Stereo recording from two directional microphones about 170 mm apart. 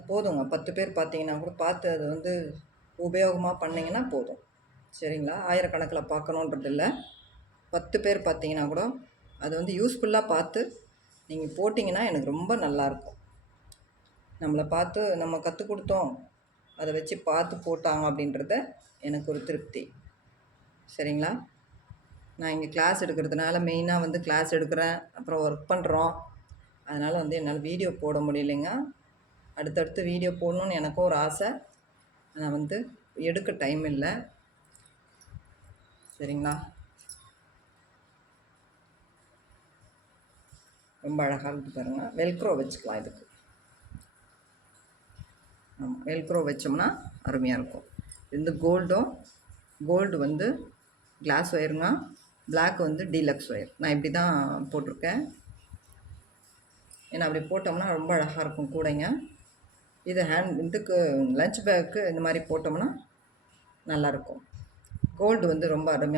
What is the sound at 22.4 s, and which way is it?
Speech, 50° right (ahead or behind).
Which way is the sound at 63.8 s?
50° right (ahead or behind).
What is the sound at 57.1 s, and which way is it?
Speech, 55° right (ahead or behind).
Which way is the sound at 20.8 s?
50° right (ahead or behind).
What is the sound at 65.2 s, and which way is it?
Speech, 50° right (ahead or behind).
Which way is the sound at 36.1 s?
80° right.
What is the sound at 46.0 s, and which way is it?
Speech, 50° right (ahead or behind).